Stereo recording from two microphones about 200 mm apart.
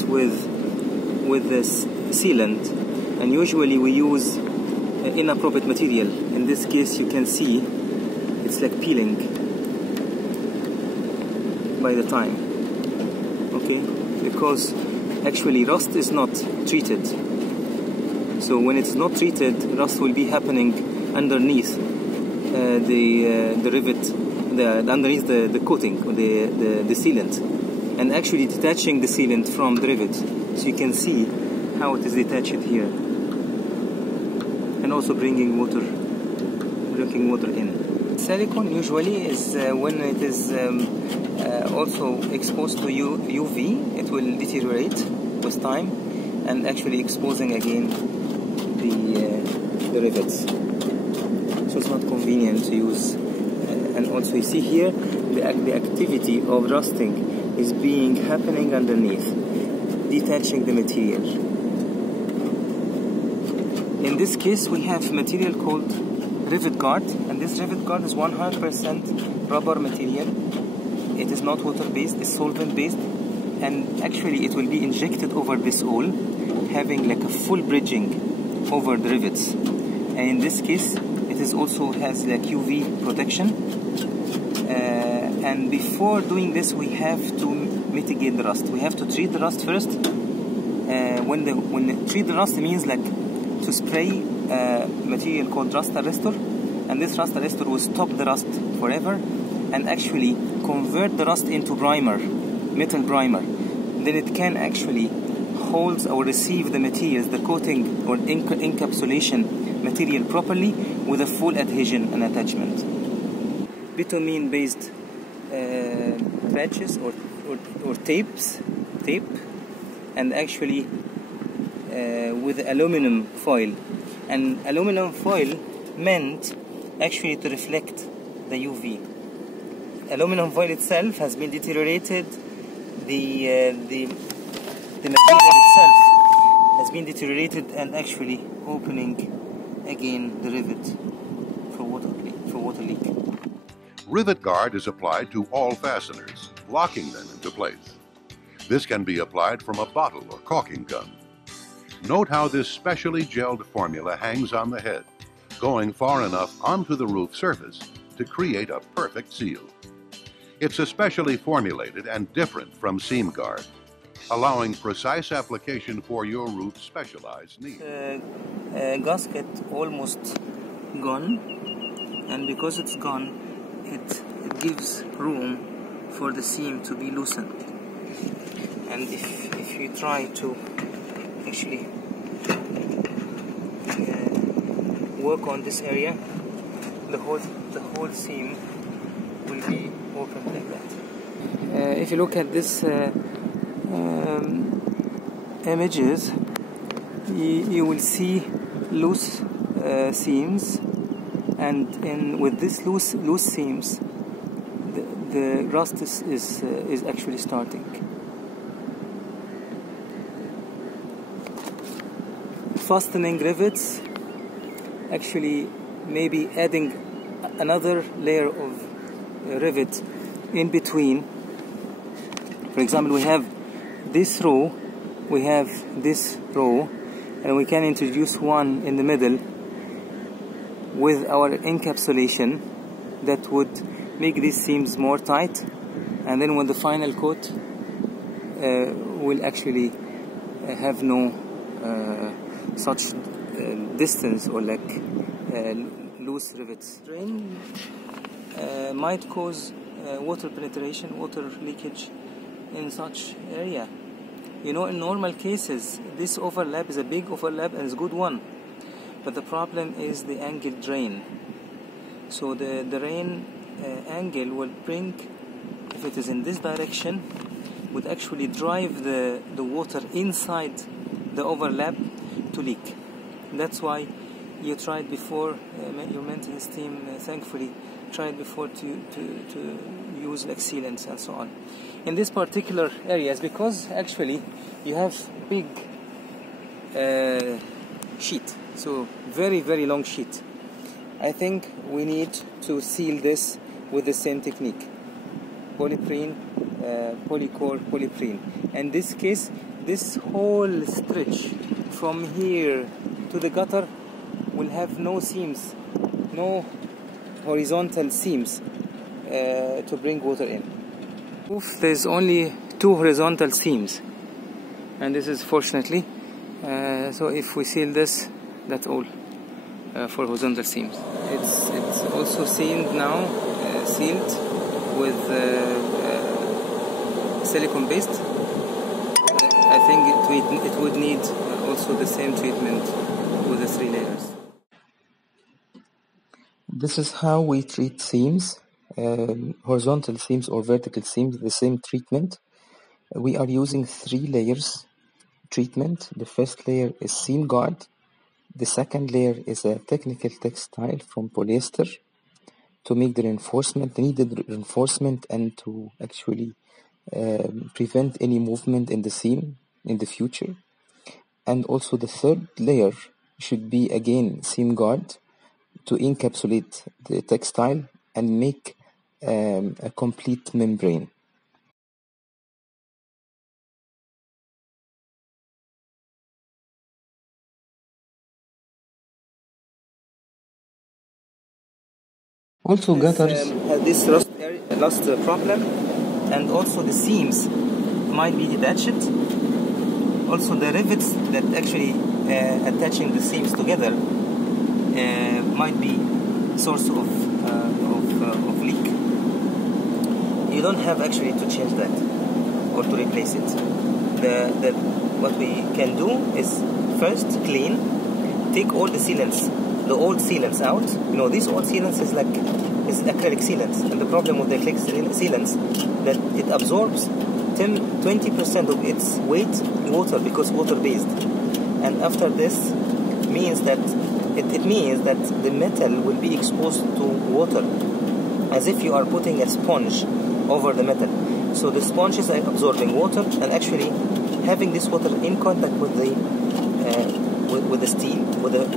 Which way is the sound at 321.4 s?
20° right (ahead or behind).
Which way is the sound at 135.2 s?
40° left (ahead or behind).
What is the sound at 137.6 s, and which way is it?
Speech, 10° right (ahead or behind).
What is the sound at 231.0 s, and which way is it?
Speech, 15° right (ahead or behind).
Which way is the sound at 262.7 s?
25° right (ahead or behind).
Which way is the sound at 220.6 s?
10° right (ahead or behind).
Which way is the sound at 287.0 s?
30° right (ahead or behind).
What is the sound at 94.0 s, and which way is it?
Speech, 10° right (ahead or behind).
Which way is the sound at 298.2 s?
40° right (ahead or behind).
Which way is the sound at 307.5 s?
35° right (ahead or behind).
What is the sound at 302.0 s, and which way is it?
Speech, 30° right (ahead or behind).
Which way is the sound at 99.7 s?
10° right (ahead or behind).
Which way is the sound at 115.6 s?
40° right (ahead or behind).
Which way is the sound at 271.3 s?
15° right (ahead or behind).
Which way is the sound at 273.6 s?
20° right (ahead or behind).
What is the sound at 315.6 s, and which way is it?
Speech, 15° right (ahead or behind).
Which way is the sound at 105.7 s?
10° right (ahead or behind).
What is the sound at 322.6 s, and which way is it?
Speech, 5° right (ahead or behind).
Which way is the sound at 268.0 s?
30° right (ahead or behind).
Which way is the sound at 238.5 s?
15° right (ahead or behind).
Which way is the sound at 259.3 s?
15° right (ahead or behind).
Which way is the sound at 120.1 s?
40° right (ahead or behind).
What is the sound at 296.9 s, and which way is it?
Speech, 25° right (ahead or behind).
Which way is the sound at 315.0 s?
Centre (ahead or behind).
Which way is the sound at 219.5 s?
45° right (ahead or behind).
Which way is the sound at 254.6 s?
30° right (ahead or behind).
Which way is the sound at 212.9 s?
40° right (ahead or behind).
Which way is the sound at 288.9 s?
25° right (ahead or behind).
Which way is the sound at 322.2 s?
20° right (ahead or behind).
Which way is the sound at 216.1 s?
50° right (ahead or behind).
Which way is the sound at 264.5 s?
25° right (ahead or behind).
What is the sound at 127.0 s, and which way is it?
Speech, 5° right (ahead or behind).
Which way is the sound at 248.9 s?
30° right (ahead or behind).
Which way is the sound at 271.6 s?
25° right (ahead or behind).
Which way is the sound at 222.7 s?
10° right (ahead or behind).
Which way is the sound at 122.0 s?
40° right (ahead or behind).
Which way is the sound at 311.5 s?
15° right (ahead or behind).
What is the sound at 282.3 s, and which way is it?
Speech, 20° right (ahead or behind).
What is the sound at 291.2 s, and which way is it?
Speech, 30° right (ahead or behind).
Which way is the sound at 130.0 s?
10° right (ahead or behind).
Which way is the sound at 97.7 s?
10° right (ahead or behind).